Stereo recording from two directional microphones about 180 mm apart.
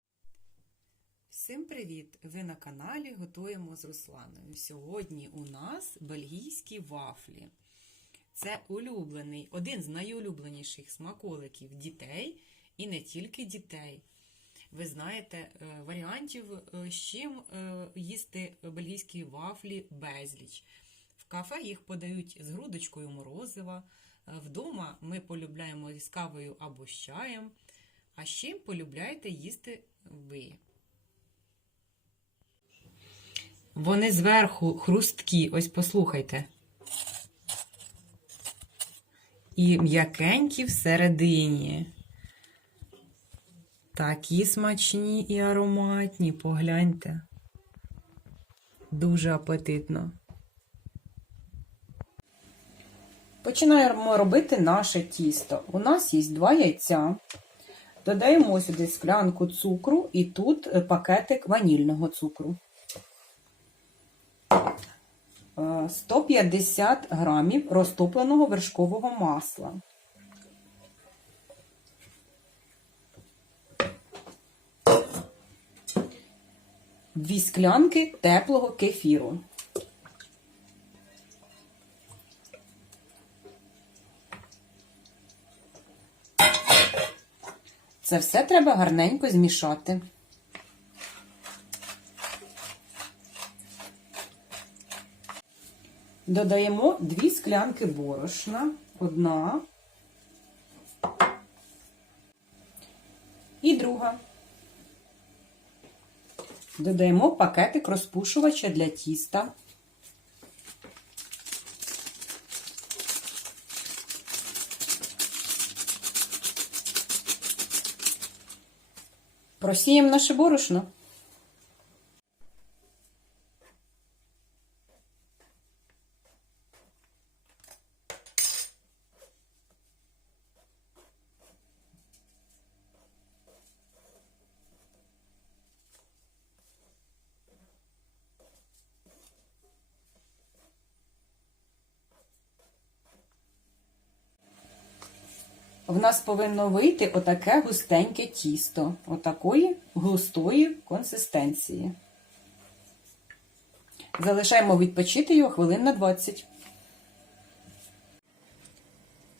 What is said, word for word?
Всім привіт! Ви на каналі Готуємо з Русланою. Сьогодні у нас бельгійські вафлі. Це улюблений, один з найулюбленіших смаколиків дітей і не тільки дітей. Ви знаєте, варіантів, з чим їсти бельгійські вафлі безліч. В кафе їх подають з грудочкою морозива, вдома ми полюбляємо з кавою або з чаєм. А з чим полюбляєте їсти ви? Вони зверху хрусткі, ось послухайте. І м'якенькі всередині. Такі смачні і ароматні, погляньте. Дуже апетитно. Починаємо робити наше тісто. У нас є два яйця. Додаємо сюди склянку цукру і тут пакетик ванільного цукру. сто п'ятдесят грамів розтопленого вершкового масла. Дві склянки теплого кефіру. Це все треба гарненько змішати. Додаємо дві склянки борошна, одна і друга. Додаємо пакетик розпушувача для тіста. Просіємо наше борошно. В нас повинно вийти отаке густеньке тісто, отакої густої консистенції. Залишаємо відпочити його хвилин на двадцять.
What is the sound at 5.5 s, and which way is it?
Speech, 65° right (ahead or behind).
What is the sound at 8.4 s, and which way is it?
Speech, 65° right (ahead or behind).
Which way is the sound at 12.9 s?
60° right (ahead or behind).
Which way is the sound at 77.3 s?
25° left (ahead or behind).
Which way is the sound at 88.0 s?
25° left (ahead or behind).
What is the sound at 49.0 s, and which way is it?
Speech, 70° right (ahead or behind).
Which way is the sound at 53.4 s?
25° left (ahead or behind).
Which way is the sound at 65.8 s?
25° left (ahead or behind).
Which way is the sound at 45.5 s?
70° right (ahead or behind).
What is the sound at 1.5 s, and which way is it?
Speech, 45° right (ahead or behind).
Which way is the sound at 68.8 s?
15° left (ahead or behind).